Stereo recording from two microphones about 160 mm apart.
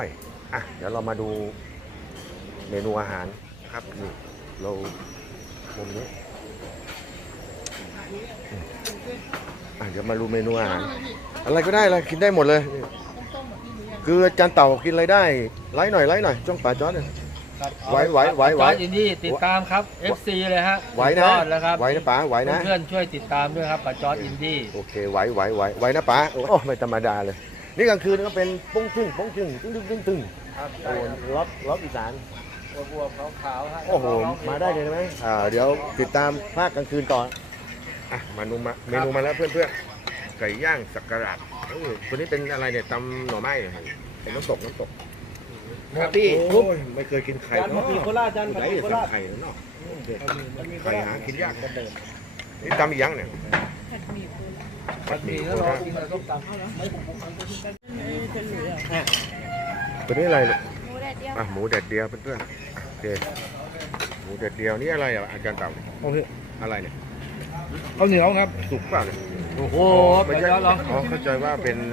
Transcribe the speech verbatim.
อ่ะเดี๋ยวเรามาดูเมนูอาหารครับนี่เรามุมนี้อ่ะเดี๋ยวมาดูเมนูอาหารอะไรก็ได้อะไรกินได้หมดเลยคืออาจารย์เต่ากินอะไรได้ไล่หน่อยไล่หน่อยจ้องป่าจอร์ดเนี่ยไหวไหวไหวไหวอยู่นี่ติดตามครับ เอฟ ซี เลยฮะไหวนะไหวนะป๋าไหวนะเพื่อนช่วยติดตามด้วยครับป่าจอร์ดอินดี้โอเคไหวไหวไหวไหวนะป๋าโอ้ไม่ธรรมดาเลยนี่กลางคืนก็เป็นป้งตึ้งป้งตึ้งตึ้งตึ้งตึ้งตึ้งโอ้ล็อกล็อกอีสานบัวขาวๆโอ้โหมาได้เลยไหมอ่าเดี๋ยวติดตามภาคกลางคืนต่ออ่ะมานูมาเมนูมาแล้วเพื่อนๆไก่ย่างสักการะตัวนี้เป็นอะไรเนี่ยตำหน่อไม้เป็นน้ำตกน้ำตกครับพี่ไม่เคยกินไข่เนาะมีโคราชจันไข่โคราชไข่เนาะไข่หากินยากกันเดิมนี่ตำอีกอย่างเนี่ยผัดหมี่โคราชตัวนี้อะไรอ่ะหมูแดดเดียวเพื่อนๆโอเคหมูแดดเดียวนี่อะไรอ่ะอาจารย์เต่าโอเคอะไรเนี่ยข้าวเหนียวครับสุกเปล่าเนี่ยโอ้โหไม่ใช่อ๋อเข้าใจว่าเป็น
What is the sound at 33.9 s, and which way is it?
Speech, 20° left (ahead or behind).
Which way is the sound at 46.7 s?
55° left (ahead or behind).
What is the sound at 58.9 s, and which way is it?
Speech, 55° left (ahead or behind).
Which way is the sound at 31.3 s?
10° left (ahead or behind).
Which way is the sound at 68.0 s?
60° left (ahead or behind).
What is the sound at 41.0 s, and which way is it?
Speech, 15° left (ahead or behind).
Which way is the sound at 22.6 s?
10° right (ahead or behind).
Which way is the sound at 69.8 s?
65° left (ahead or behind).